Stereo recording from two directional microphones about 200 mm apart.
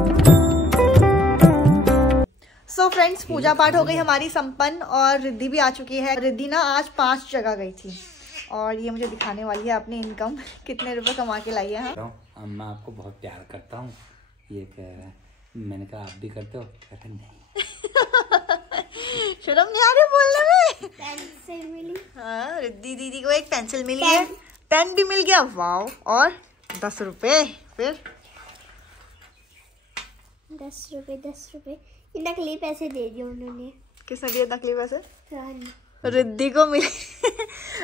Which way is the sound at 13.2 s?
25° right (ahead or behind).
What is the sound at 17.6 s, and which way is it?
Laughter, 25° left (ahead or behind).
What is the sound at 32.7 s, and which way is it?
A woman's voice, centre (ahead or behind).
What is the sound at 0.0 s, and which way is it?
Music, centre (ahead or behind).